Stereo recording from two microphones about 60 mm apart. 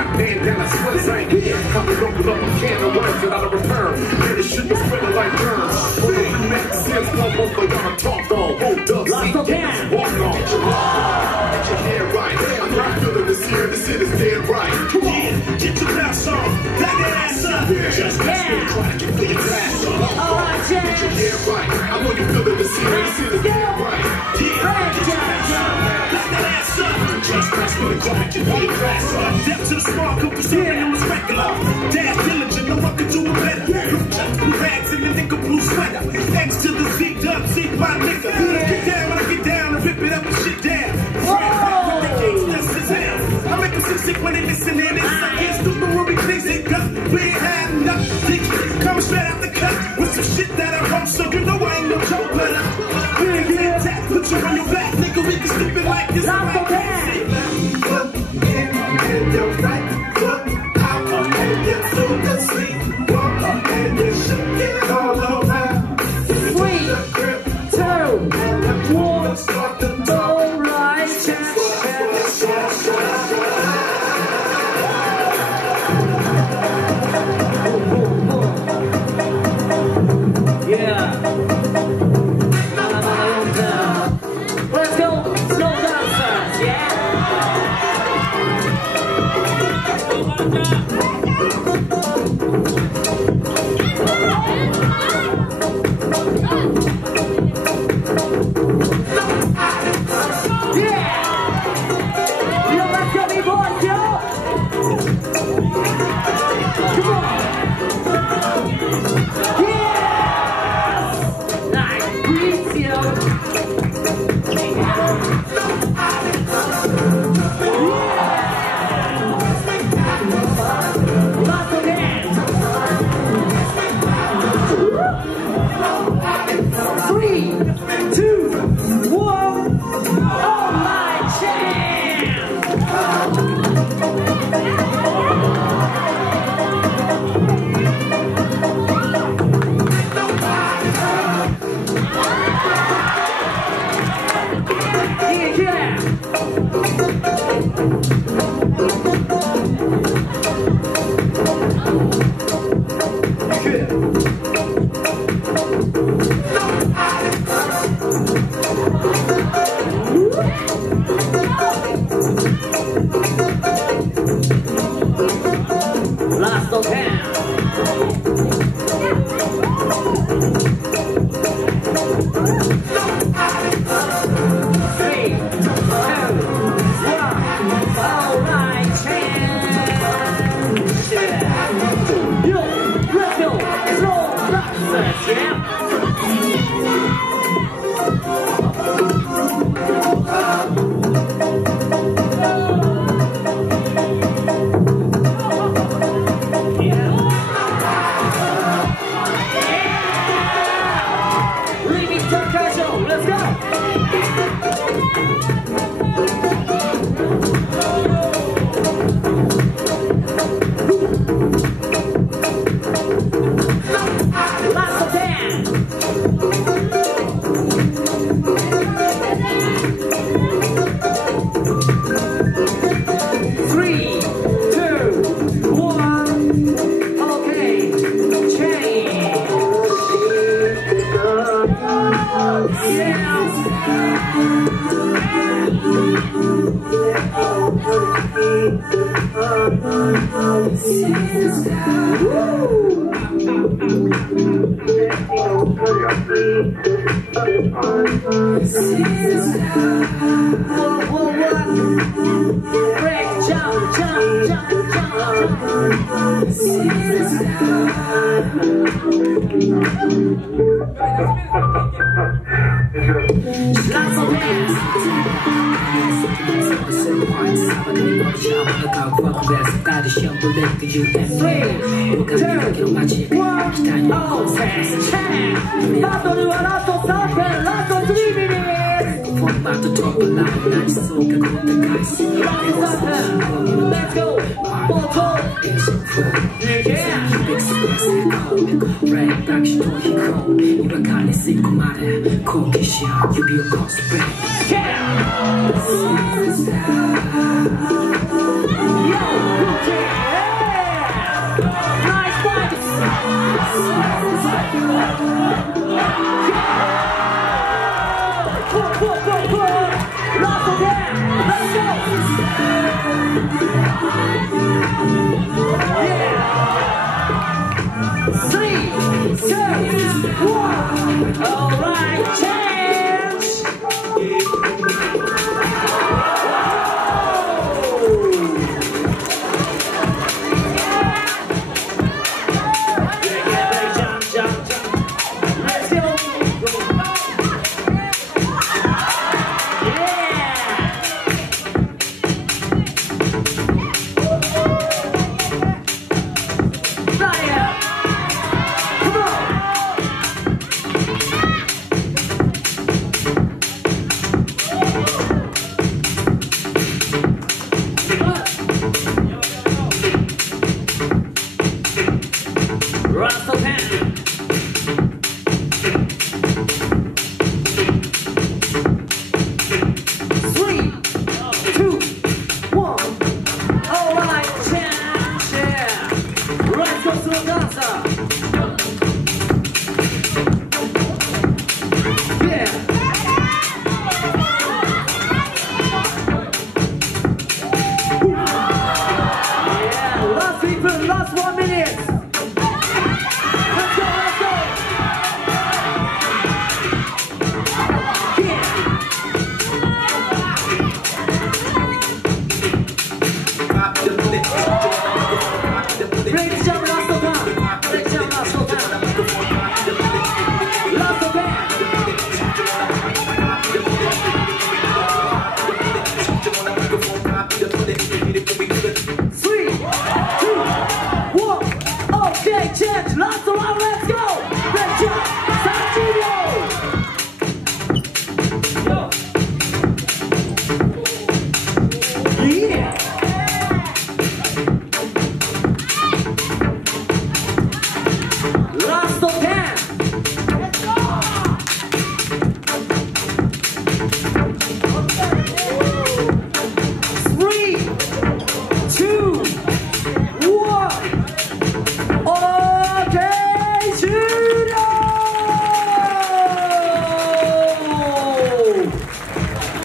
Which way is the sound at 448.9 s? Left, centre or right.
Right.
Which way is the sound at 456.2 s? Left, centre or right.
Left.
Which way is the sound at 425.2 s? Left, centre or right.
Right.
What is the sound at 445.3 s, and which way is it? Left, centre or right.
Music, right.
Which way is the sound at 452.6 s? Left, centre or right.
Left.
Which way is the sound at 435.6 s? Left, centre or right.
Centre.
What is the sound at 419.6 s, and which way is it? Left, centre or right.
Music, left.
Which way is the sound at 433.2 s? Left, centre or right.
Right.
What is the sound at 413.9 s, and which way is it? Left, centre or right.
Music, left.